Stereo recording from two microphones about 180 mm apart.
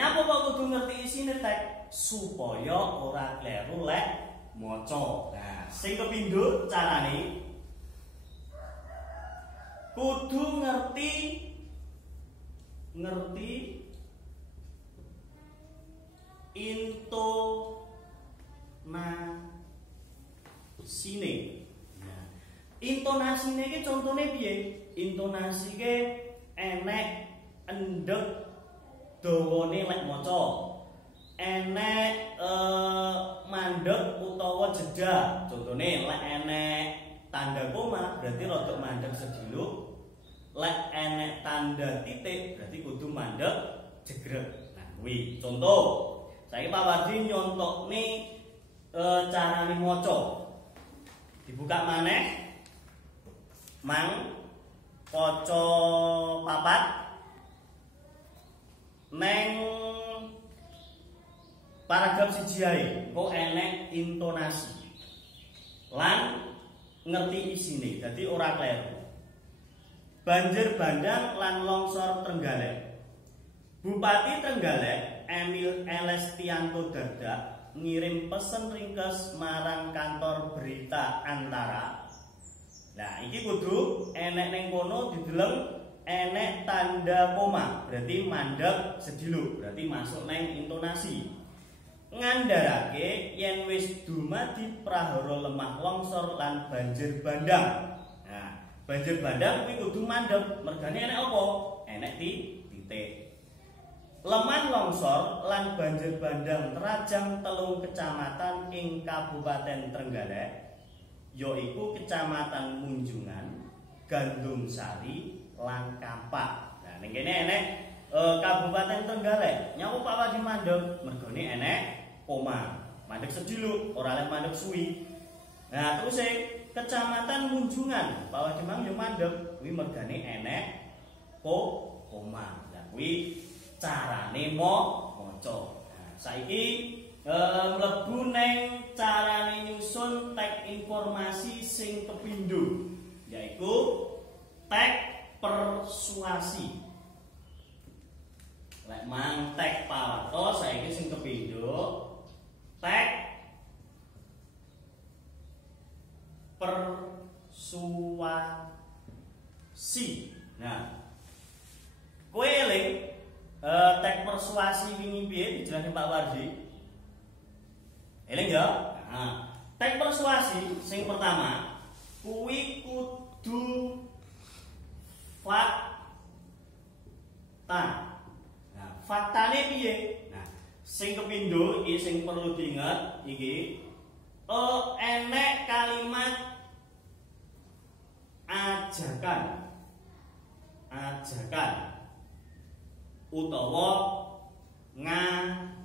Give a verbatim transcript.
Apa kok kudu ngerti isine teks supaya ora kleru lek maca. Nah, sing kepindho carane kudu ngerti ngerti intonasine. Nah, intonasine iki contone piye? Intonasi ke enek endek dawane lek maca, enek eh, mandek utawa jeda. Contone lek enek tanda koma berarti rada mandek sediluk, lek enek tanda titik berarti kudu mandek jegrek. Nah kuwi contoh. Saiki Pak Wardi nyontokne e, carane maca. Dibuka maneh. Mang kaca papat neng paragraf siji ae kok enek intonasi lan ngerti isine dadi ora kleru. Banjir bandang lan longsor Trenggalek. Bupati Trenggalek Emil Elestianto Dardak ngirim pesen ringkes marang kantor berita Antara. Nah, iki kudu enek ning kono dideleng enek tanda koma, berarti mandek sediluk, berarti masuk neng intonasi. Ngandharake yen wis dumadi prahara lemah longsor lan banjir bandang. Nah, banjir bandang kuwi kudu mandek, mergane enek apa? Enek titik. Lemah longsor lan banjir bandang terajang telung kecamatan ing Kabupaten Trenggalek, yaiku Kecamatan Munjungan, Gandung Sari, lan Kampak. Nah, ning kene enek e, Kabupaten Trenggalek. Nyawu Pak Wadi mandek, mergone enek koma. Mandek sediluk, ora lek mandek suwi. Nah, terus e Kecamatan Munjungan, Pak Wadi mang yo mandek, kuwi mergane enek ko koma. Nah, kuwi carane mo maca. Nah, saiki e, mlebu ning carane nyusun teks informasi sing kepindho, yaiku teks persuasi. Lek mang teks pawarta saiki sing kepindho teks persuasi. Nah, kowe eling Uh, teks persuasi wingi piye dijelasne Pak Wardi? Eling ya? Nah, teks persuasi sing pertama kuwi kudu fakta. Nah, faktane piye? Nah, sing kepindho iki sing perlu diingat iki oh enek kalimat ajakan. Ajakan utawa nga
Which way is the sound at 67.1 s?
5° right (ahead or behind).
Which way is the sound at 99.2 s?
Centre (ahead or behind).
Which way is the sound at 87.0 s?
5° right (ahead or behind).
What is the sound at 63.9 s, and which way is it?
A man's voice, 10° right (ahead or behind).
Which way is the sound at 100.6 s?
Centre (ahead or behind).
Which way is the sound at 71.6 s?
10° right (ahead or behind).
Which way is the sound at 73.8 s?
10° right (ahead or behind).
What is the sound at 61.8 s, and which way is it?
A man's voice, 5° right (ahead or behind).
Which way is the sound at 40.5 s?
10° right (ahead or behind).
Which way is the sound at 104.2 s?
5° right (ahead or behind).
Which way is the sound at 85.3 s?
5° right (ahead or behind).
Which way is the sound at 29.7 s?
10° right (ahead or behind).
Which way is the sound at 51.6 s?
5° right (ahead or behind).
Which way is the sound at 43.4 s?
10° right (ahead or behind).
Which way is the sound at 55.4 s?
Centre (ahead or behind).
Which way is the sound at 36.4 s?
10° right (ahead or behind).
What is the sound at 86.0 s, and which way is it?
A man's voice, 5° right (ahead or behind).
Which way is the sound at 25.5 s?
5° right (ahead or behind).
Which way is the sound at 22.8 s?
10° right (ahead or behind).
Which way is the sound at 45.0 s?
10° right (ahead or behind).